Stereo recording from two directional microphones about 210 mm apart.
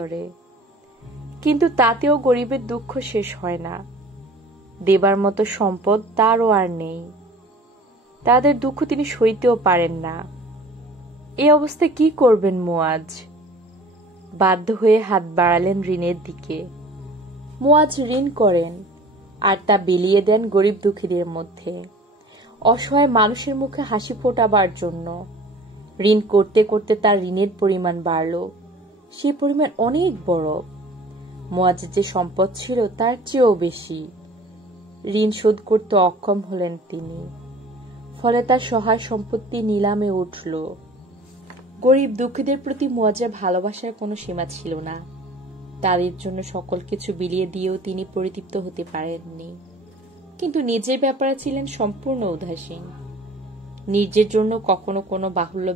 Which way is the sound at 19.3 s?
20° right (ahead or behind).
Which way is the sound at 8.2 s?
10° right (ahead or behind).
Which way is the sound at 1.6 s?
10° right (ahead or behind).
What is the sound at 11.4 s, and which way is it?
A woman's voice, 10° right (ahead or behind).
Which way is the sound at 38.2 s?
25° right (ahead or behind).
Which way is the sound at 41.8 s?
35° right (ahead or behind).